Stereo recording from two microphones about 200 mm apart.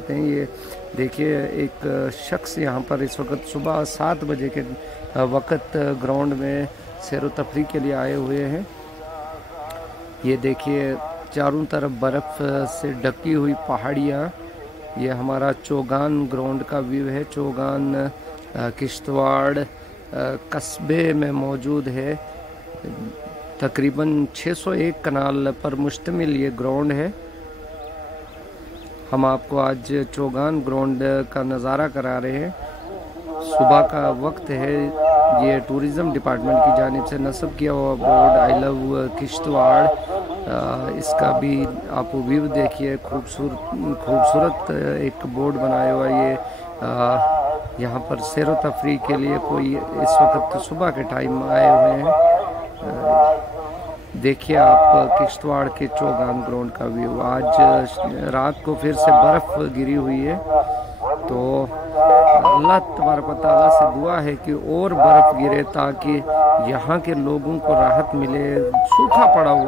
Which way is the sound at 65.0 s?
10° right (ahead or behind).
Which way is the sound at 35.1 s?
20° right (ahead or behind).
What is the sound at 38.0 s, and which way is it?
Speech, 20° right (ahead or behind).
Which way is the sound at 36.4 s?
20° right (ahead or behind).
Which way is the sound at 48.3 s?
5° left (ahead or behind).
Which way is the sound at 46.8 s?
5° left (ahead or behind).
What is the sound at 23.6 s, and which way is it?
A man's voice, centre (ahead or behind).